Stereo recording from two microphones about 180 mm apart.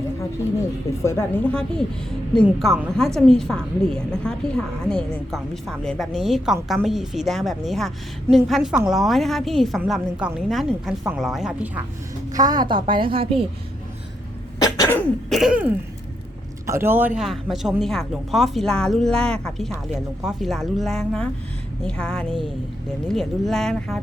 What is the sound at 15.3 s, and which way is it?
A woman's voice, centre (ahead or behind).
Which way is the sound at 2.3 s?
5° left (ahead or behind).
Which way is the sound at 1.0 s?
15° left (ahead or behind).